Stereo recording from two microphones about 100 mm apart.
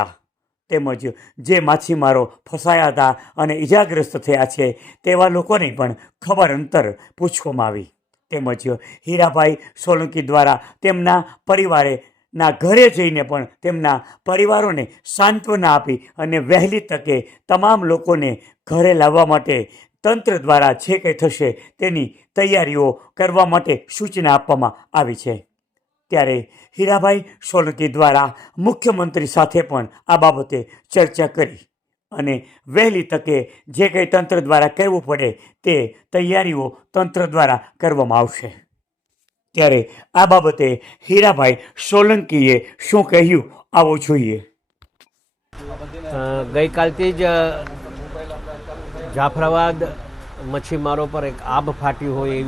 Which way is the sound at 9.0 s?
45° left (ahead or behind).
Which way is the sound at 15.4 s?
35° left (ahead or behind).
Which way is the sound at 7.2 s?
50° left (ahead or behind).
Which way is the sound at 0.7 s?
35° left (ahead or behind).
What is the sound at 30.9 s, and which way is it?
Speech, 45° left (ahead or behind).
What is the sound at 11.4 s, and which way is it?
Speech, 40° left (ahead or behind).